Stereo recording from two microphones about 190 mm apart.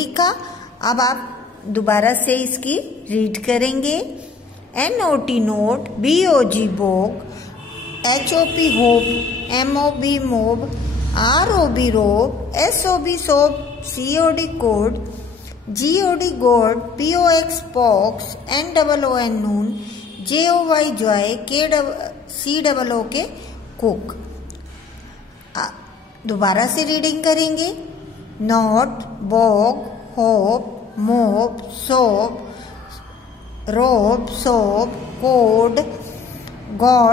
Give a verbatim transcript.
ठीक है, अब आप दोबारा से इसकी रीड करेंगे। N O T note, B O जी बोग, H O P hope, M O B mob, R O B रोब, एस ओ बी सोब, सी ओ डी कोड, जी ओ डी गोड, P O x pox, N double O N नून, जे ओ Y Joy, के C double O के cook. दोबारा से reading करेंगे। Not, bog, hope, mob, soap, रोब, soap, code, God,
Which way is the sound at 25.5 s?
20° left (ahead or behind).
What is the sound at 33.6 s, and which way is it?
A woman's voice, 20° left (ahead or behind).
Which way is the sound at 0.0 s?
20° left (ahead or behind).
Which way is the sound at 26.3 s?
20° left (ahead or behind).